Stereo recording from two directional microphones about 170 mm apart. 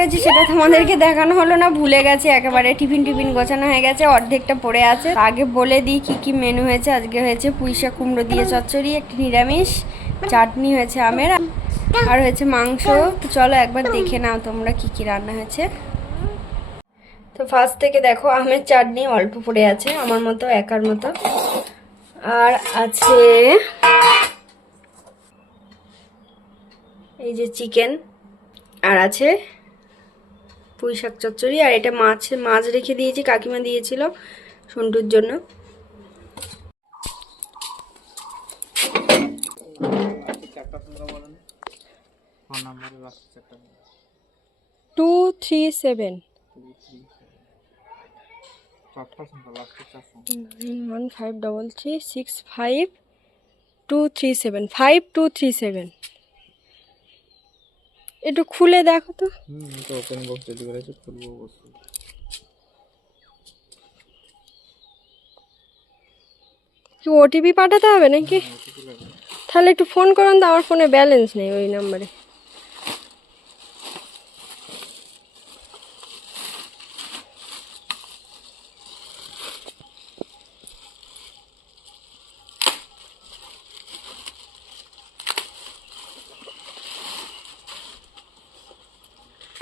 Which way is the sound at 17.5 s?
5° left (ahead or behind).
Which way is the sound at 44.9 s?
15° right (ahead or behind).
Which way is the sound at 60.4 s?
30° right (ahead or behind).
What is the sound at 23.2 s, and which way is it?
Speech, 20° right (ahead or behind).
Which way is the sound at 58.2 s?
5° right (ahead or behind).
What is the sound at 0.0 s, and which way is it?
A woman's voice, 15° right (ahead or behind).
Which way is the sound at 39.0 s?
70° right (ahead or behind).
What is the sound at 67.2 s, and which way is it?
Speech, centre (ahead or behind).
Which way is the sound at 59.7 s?
45° right (ahead or behind).